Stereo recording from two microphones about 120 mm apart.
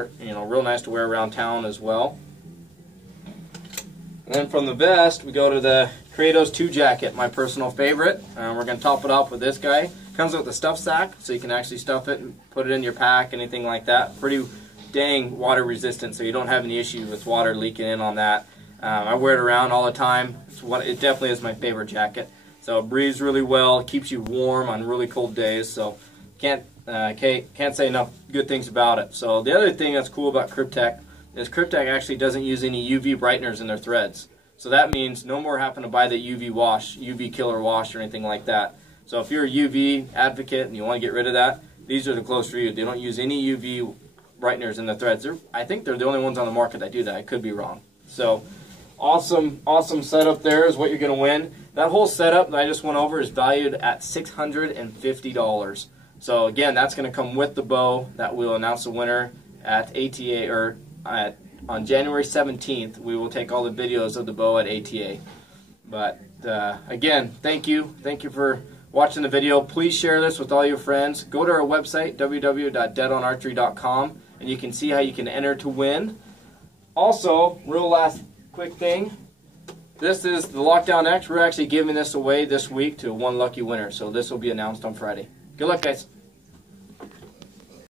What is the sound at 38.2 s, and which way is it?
Speech, 10° left (ahead or behind).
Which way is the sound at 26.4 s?
10° left (ahead or behind).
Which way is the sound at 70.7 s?
25° left (ahead or behind).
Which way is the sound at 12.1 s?
15° left (ahead or behind).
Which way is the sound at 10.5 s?
Centre (ahead or behind).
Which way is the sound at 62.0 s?
15° left (ahead or behind).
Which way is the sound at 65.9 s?
10° left (ahead or behind).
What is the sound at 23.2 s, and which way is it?
A man's voice, 5° left (ahead or behind).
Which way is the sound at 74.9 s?
5° left (ahead or behind).